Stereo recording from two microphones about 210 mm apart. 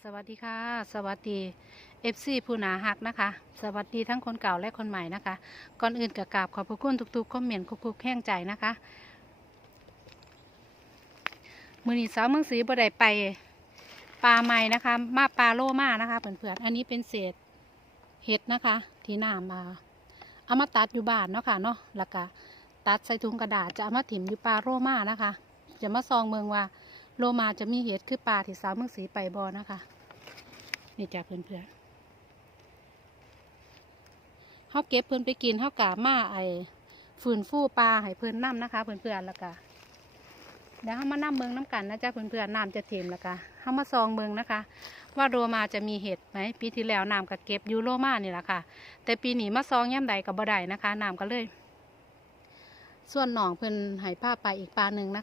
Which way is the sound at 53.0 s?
15° left (ahead or behind).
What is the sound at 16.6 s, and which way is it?
A woman's voice, 25° right (ahead or behind).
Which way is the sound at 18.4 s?
25° right (ahead or behind).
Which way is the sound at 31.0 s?
30° right (ahead or behind).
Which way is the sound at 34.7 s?
25° right (ahead or behind).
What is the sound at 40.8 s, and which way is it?
Speech, 5° right (ahead or behind).